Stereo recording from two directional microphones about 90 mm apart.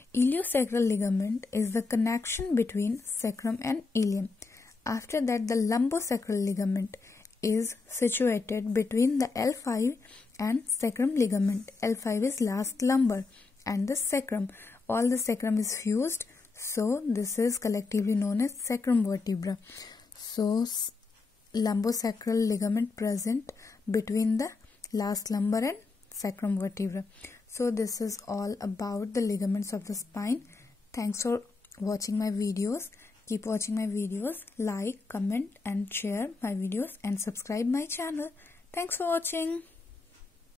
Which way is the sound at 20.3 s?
50° left (ahead or behind).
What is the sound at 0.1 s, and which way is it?
A woman's voice, 25° left (ahead or behind).